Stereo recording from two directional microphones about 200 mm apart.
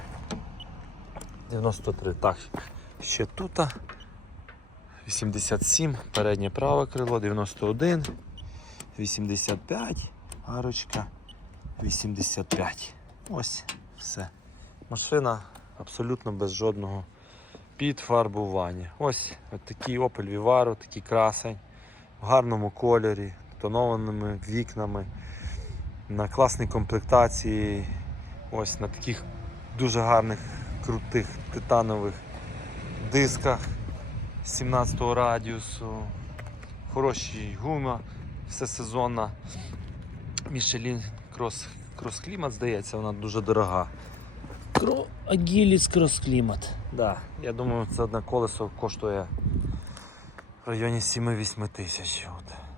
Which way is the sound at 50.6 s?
15° right (ahead or behind).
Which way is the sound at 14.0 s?
5° left (ahead or behind).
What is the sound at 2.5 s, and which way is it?
Speech, 10° right (ahead or behind).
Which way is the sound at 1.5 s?
20° left (ahead or behind).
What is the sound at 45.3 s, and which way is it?
Speech, 25° left (ahead or behind).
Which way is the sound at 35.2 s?
5° right (ahead or behind).